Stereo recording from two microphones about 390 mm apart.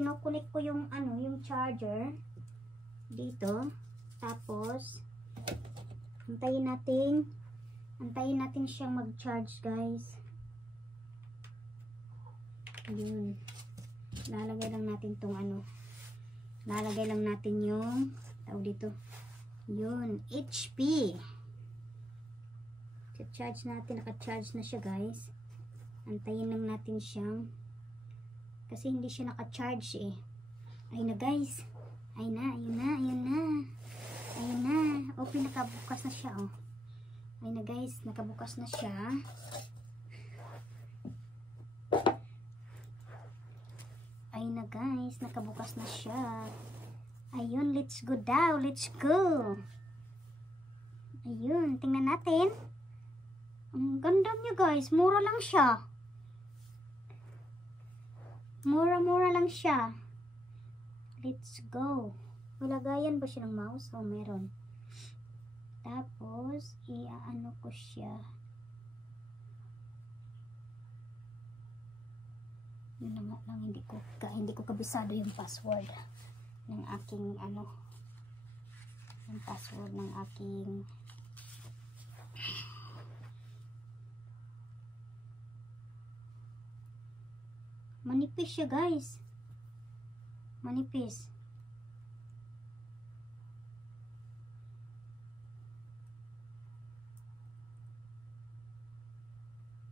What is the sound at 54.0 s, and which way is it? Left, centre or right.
A woman's voice, centre.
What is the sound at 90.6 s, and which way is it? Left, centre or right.
Speech, centre.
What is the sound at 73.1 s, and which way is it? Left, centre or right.
A woman's voice, centre.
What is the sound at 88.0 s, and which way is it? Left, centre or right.
Speech, centre.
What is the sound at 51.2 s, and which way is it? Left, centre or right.
A woman's voice, centre.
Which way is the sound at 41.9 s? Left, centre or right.
Centre.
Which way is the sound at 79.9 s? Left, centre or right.
Centre.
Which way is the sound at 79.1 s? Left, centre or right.
Centre.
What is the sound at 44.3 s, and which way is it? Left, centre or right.
A woman's voice, centre.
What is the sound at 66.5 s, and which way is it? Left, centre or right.
A woman's voice, centre.